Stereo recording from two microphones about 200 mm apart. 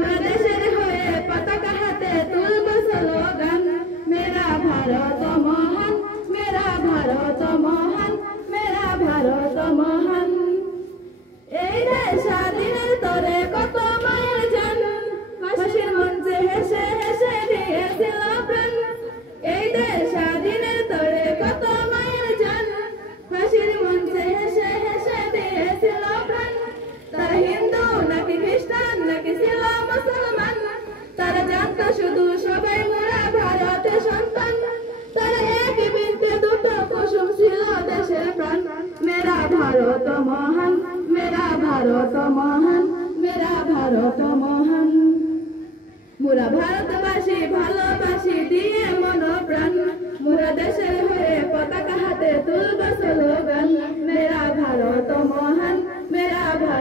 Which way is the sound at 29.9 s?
50° right (ahead or behind).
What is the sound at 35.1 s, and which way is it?
Child singing, 40° right (ahead or behind).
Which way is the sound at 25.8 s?
55° right (ahead or behind).